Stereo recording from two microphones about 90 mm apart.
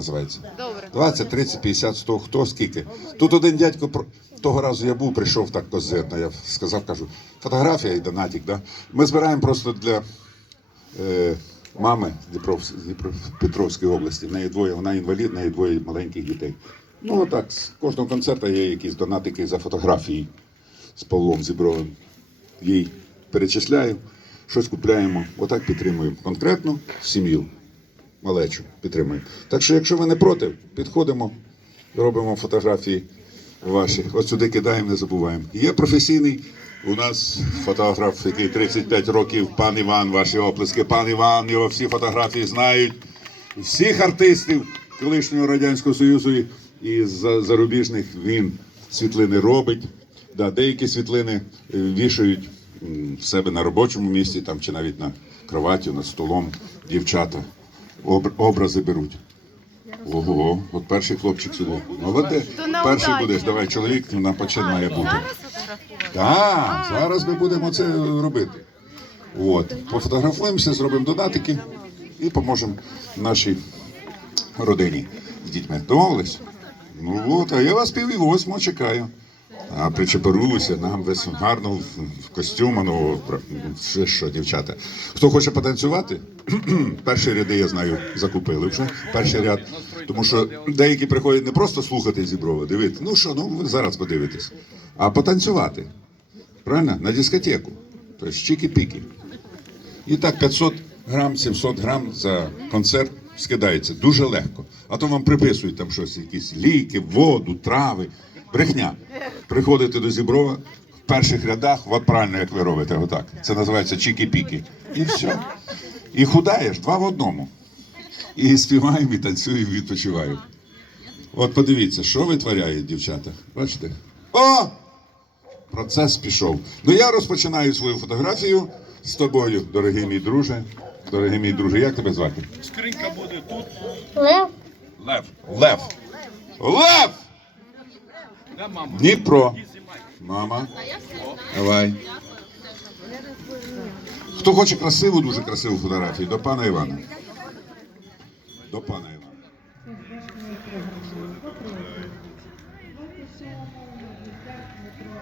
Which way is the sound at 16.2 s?
20° right (ahead or behind).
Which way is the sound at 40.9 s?
30° left (ahead or behind).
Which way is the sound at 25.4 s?
50° left (ahead or behind).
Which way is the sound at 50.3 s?
60° left (ahead or behind).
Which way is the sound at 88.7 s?
45° left (ahead or behind).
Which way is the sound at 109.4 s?
35° left (ahead or behind).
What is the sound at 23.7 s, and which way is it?
Speech, centre (ahead or behind).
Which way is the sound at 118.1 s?
50° left (ahead or behind).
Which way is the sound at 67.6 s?
65° left (ahead or behind).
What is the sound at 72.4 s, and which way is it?
Speech, 50° left (ahead or behind).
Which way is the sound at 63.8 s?
60° left (ahead or behind).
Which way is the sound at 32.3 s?
50° left (ahead or behind).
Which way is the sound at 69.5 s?
60° left (ahead or behind).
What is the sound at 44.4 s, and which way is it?
A child's voice, 25° left (ahead or behind).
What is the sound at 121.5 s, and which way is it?
Speech, 65° left (ahead or behind).